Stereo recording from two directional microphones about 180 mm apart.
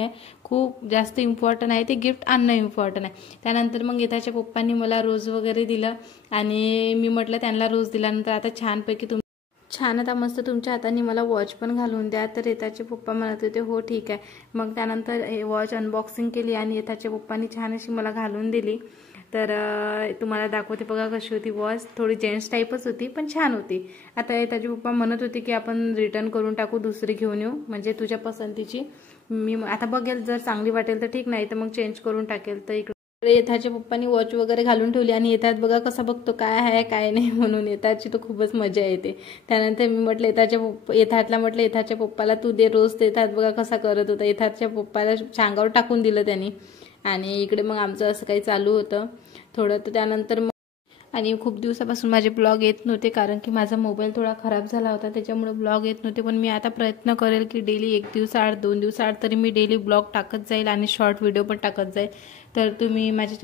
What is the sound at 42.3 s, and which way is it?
A woman's voice, 30° left (ahead or behind).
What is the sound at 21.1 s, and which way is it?
A woman's voice, centre (ahead or behind).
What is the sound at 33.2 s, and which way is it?
A woman's voice, 35° left (ahead or behind).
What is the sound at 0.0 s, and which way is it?
A woman's voice, 35° left (ahead or behind).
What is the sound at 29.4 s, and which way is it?
A woman's voice, 10° left (ahead or behind).